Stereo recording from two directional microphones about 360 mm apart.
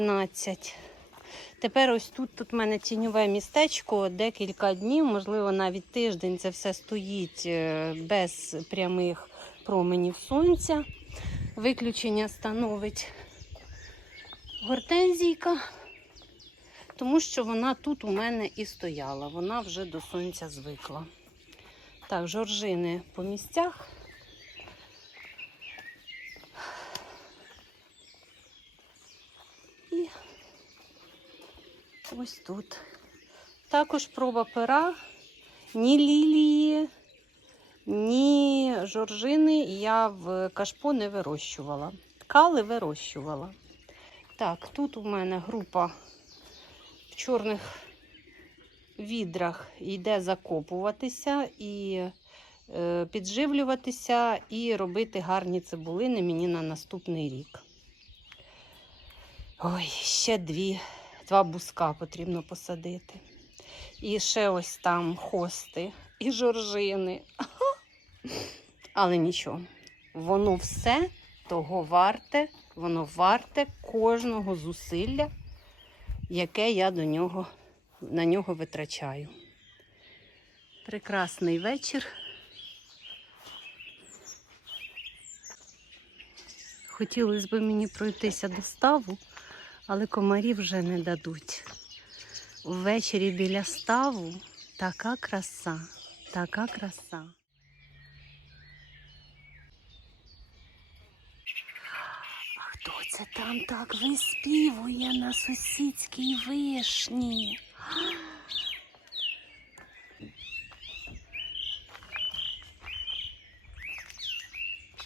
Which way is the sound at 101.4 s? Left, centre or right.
Centre.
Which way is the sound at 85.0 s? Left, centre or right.
Left.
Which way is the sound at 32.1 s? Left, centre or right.
Centre.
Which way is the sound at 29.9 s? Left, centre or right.
Centre.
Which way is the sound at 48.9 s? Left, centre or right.
Centre.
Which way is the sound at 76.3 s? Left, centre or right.
Centre.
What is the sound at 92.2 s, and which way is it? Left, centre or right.
Speech, centre.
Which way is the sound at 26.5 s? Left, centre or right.
Centre.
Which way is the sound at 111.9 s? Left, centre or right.
Centre.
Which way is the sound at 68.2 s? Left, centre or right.
Centre.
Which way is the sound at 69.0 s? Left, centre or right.
Centre.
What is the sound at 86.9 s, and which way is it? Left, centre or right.
Speech, centre.